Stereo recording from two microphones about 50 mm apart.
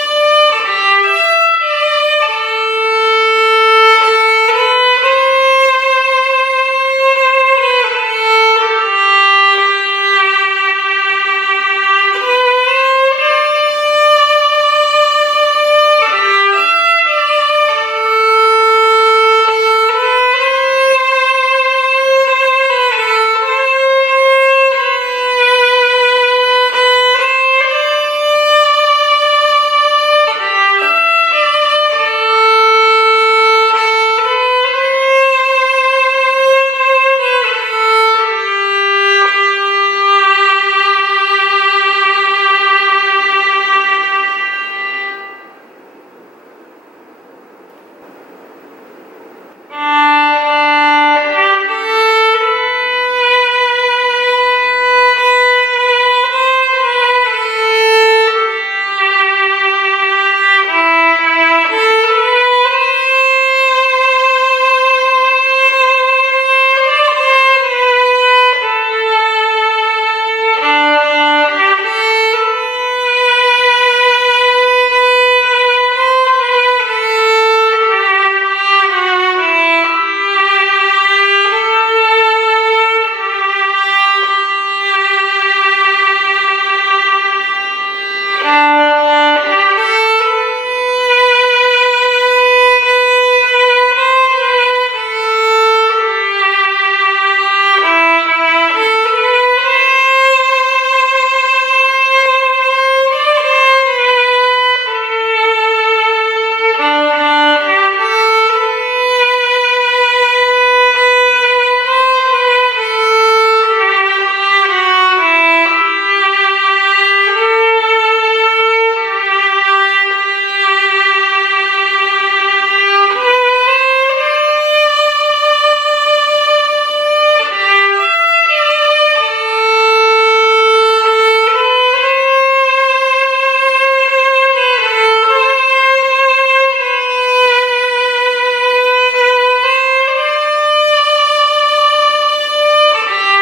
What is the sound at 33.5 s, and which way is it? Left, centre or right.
Violin, centre.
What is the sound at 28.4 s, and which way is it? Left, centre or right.
Music, right.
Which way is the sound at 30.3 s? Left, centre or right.
Centre.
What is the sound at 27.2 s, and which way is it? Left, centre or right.
Music, centre.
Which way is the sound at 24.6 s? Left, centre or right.
Right.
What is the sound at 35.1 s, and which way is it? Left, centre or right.
Music, centre.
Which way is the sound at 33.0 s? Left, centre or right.
Right.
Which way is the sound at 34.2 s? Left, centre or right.
Centre.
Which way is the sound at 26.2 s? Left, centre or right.
Centre.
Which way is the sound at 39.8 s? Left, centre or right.
Right.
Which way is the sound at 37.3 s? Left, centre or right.
Centre.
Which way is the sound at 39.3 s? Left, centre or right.
Centre.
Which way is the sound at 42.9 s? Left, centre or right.
Centre.